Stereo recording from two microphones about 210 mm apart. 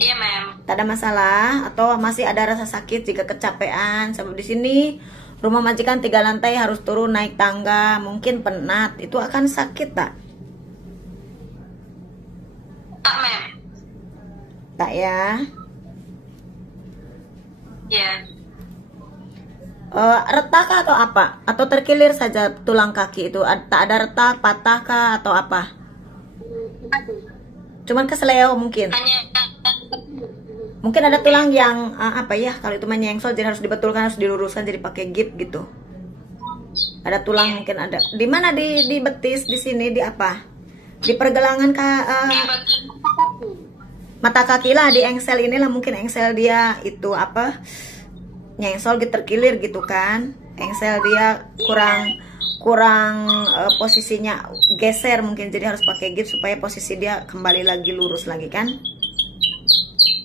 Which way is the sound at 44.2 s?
Centre (ahead or behind).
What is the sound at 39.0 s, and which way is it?
Speech, centre (ahead or behind).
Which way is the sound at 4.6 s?
25° left (ahead or behind).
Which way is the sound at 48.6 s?
Centre (ahead or behind).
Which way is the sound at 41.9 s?
Centre (ahead or behind).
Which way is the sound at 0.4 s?
5° left (ahead or behind).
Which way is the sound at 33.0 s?
Centre (ahead or behind).